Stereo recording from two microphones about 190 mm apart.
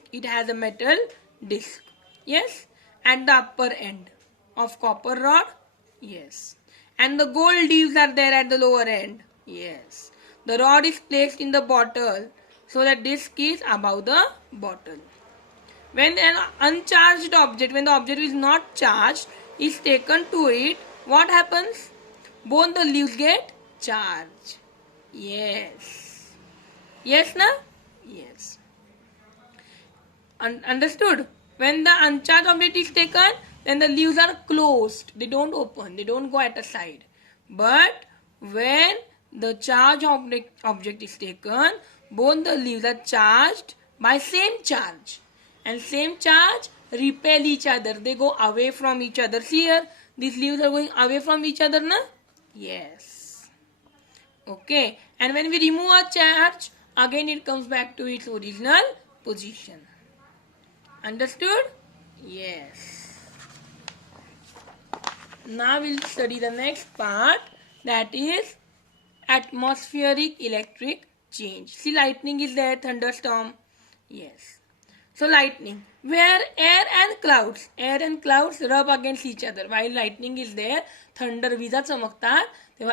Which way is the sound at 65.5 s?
50° left (ahead or behind).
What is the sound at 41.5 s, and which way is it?
A woman's voice, 50° left (ahead or behind).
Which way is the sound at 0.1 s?
50° left (ahead or behind).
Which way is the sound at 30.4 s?
55° left (ahead or behind).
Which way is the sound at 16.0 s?
55° left (ahead or behind).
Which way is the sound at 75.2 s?
50° left (ahead or behind).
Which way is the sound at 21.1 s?
55° left (ahead or behind).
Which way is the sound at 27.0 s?
55° left (ahead or behind).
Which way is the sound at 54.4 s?
50° left (ahead or behind).